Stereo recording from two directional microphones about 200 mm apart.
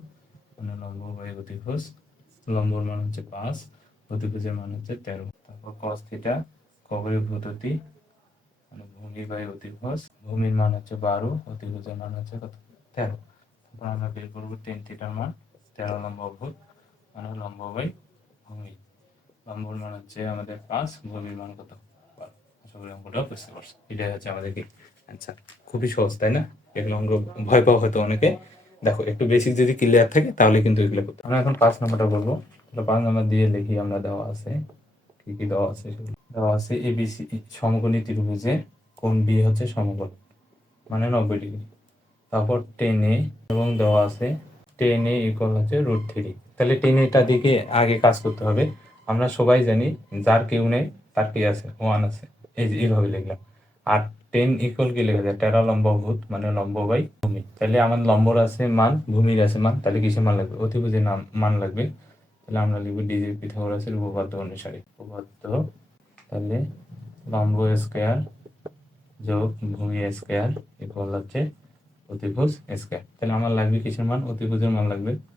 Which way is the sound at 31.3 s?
15° left (ahead or behind).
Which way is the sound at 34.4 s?
15° left (ahead or behind).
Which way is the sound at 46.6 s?
5° left (ahead or behind).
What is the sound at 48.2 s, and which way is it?
Speech, 10° left (ahead or behind).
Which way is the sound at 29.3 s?
35° left (ahead or behind).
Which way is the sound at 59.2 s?
25° left (ahead or behind).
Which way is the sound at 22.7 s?
30° left (ahead or behind).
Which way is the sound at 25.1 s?
50° left (ahead or behind).